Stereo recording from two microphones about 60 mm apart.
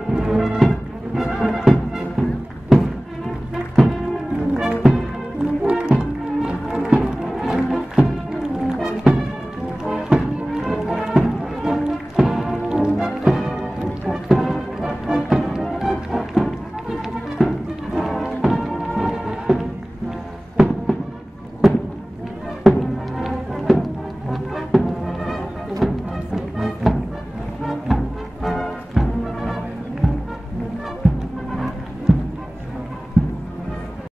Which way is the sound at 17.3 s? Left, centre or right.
Centre.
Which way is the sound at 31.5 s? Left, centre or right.
Centre.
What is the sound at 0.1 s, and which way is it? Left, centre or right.
Music, centre.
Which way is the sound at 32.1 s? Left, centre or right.
Centre.